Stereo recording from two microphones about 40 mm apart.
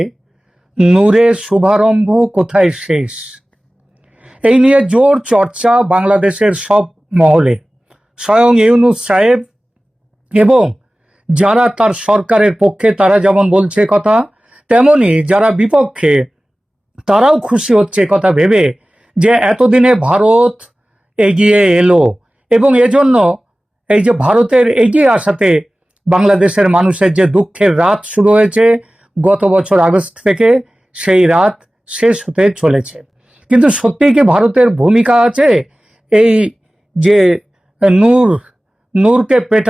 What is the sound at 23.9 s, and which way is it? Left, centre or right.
Speech, right.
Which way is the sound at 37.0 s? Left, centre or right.
Centre.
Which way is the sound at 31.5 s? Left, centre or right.
Right.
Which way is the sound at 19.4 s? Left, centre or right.
Centre.